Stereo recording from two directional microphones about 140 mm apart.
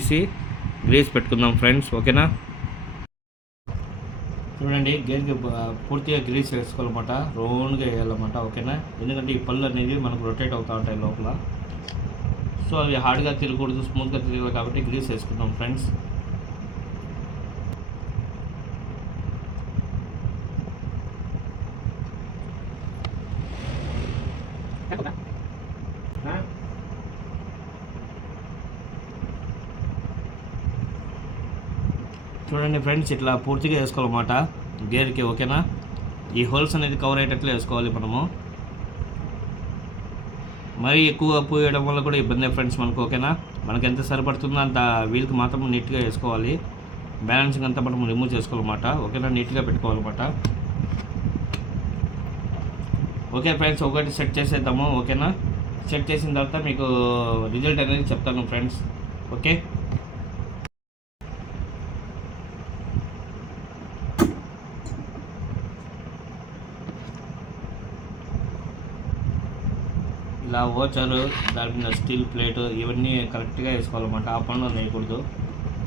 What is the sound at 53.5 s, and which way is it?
A man's voice, 45° left (ahead or behind).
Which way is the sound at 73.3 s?
25° left (ahead or behind).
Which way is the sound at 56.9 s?
45° left (ahead or behind).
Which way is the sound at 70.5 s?
25° left (ahead or behind).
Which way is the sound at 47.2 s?
55° left (ahead or behind).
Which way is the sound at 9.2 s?
40° left (ahead or behind).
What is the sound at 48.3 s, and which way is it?
A man's voice, 45° left (ahead or behind).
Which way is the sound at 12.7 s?
45° left (ahead or behind).